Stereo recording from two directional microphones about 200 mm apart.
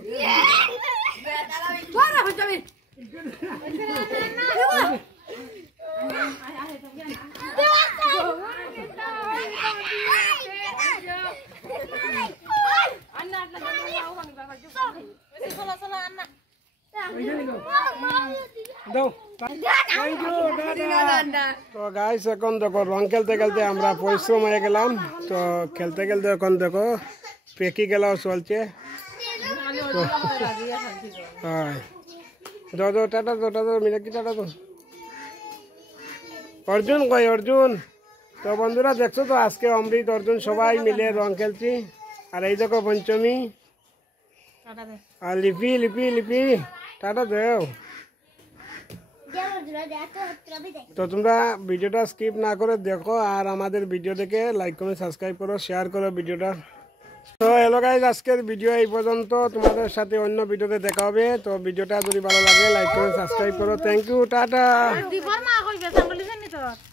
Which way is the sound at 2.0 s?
10° left (ahead or behind).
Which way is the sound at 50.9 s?
5° left (ahead or behind).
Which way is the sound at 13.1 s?
25° left (ahead or behind).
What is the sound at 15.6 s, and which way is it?
Chatter, 20° left (ahead or behind).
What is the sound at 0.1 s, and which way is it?
Laughter, 25° right (ahead or behind).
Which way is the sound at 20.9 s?
45° right (ahead or behind).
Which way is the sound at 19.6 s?
Centre (ahead or behind).